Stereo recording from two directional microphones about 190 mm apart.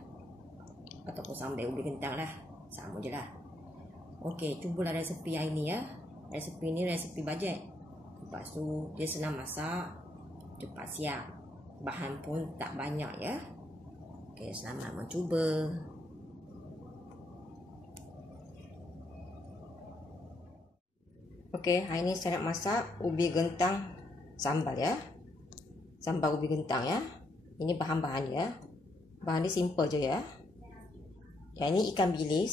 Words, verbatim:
ataupun sambal ubi kentang lah, sama je lah. Okey, cubalah resepi hari ni ya. Resepi ni resepi bajet. Lepas tu dia senang masak, cepat siap, bahan pun tak banyak ya. Okey, selamat mencuba. Okey, hari ni saya nak masak ubi gentang sambal ya. Sambal ubi gentang ya. Ini bahan-bahan ya. Bahan ni simple je ya. Yang ini ikan bilis.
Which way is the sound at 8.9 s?
10° right (ahead or behind).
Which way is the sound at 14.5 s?
5° right (ahead or behind).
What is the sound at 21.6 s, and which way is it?
A woman's voice, 15° left (ahead or behind).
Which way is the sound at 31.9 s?
25° left (ahead or behind).